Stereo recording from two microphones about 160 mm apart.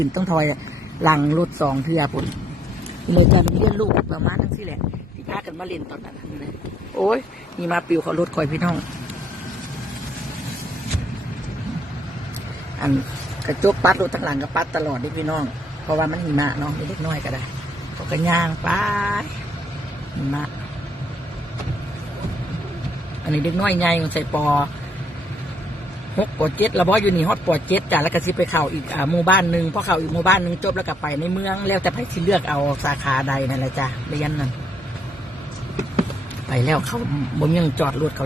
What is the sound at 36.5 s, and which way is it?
Speech, centre (ahead or behind).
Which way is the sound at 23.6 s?
10° left (ahead or behind).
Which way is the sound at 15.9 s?
20° right (ahead or behind).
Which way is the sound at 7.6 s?
Centre (ahead or behind).